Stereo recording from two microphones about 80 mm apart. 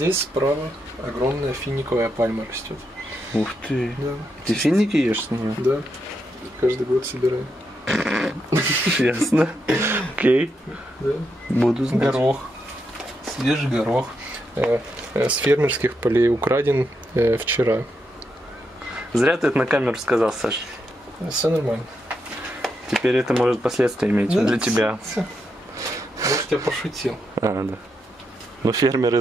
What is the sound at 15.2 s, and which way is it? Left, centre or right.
Speech, centre.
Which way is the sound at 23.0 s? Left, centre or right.
Centre.